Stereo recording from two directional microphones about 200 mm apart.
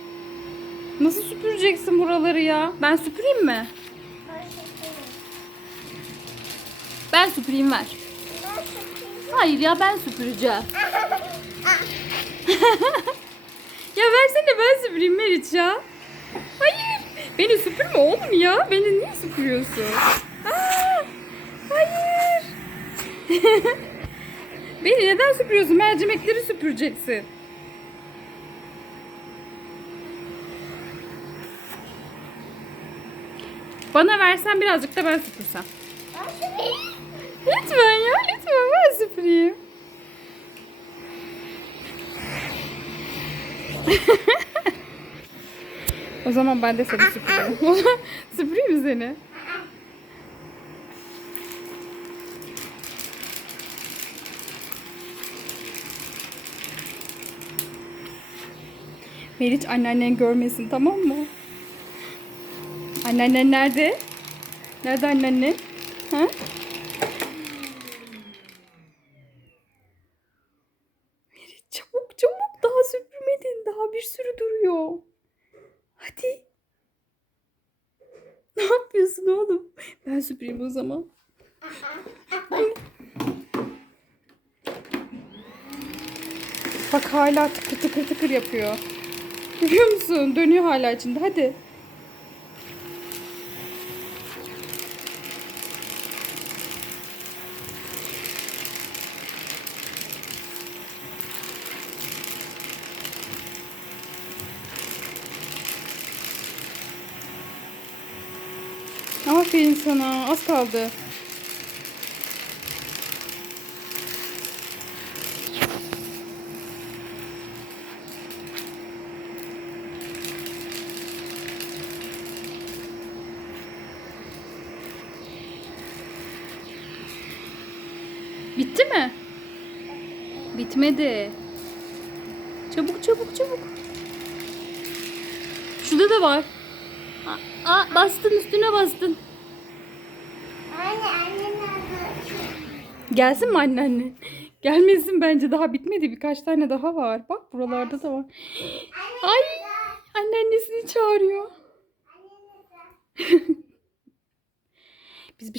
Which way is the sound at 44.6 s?
Centre (ahead or behind).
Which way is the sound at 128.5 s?
Centre (ahead or behind).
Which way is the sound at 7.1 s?
Centre (ahead or behind).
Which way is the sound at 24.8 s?
5° left (ahead or behind).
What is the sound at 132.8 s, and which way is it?
Speech, centre (ahead or behind).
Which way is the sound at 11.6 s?
15° left (ahead or behind).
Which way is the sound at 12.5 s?
Centre (ahead or behind).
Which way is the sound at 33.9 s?
Centre (ahead or behind).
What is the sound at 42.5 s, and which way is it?
Vehicle, 35° left (ahead or behind).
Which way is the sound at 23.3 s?
Centre (ahead or behind).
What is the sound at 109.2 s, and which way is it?
Speech, centre (ahead or behind).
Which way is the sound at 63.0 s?
Centre (ahead or behind).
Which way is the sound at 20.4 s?
5° left (ahead or behind).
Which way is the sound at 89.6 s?
Centre (ahead or behind).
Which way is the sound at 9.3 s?
Centre (ahead or behind).